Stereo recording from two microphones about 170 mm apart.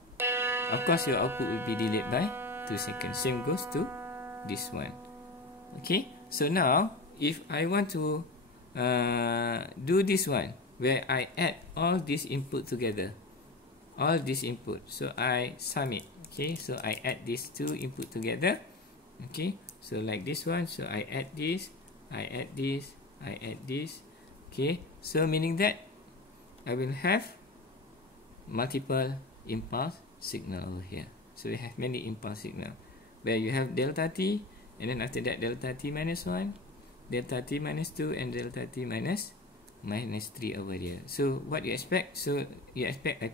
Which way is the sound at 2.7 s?
70° left (ahead or behind).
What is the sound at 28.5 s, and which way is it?
Speech, 65° left (ahead or behind).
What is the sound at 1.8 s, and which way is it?
Speech, 65° left (ahead or behind).